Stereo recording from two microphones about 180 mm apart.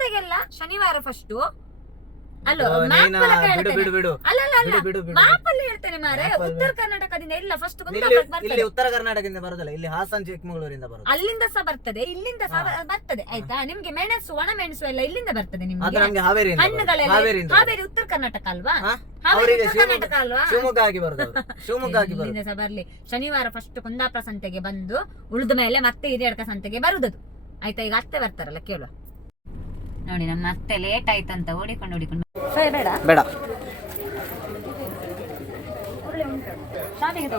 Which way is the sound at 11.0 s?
25° left (ahead or behind).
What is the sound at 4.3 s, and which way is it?
A woman's voice, 25° left (ahead or behind).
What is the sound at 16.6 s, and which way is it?
A woman's voice, 25° left (ahead or behind).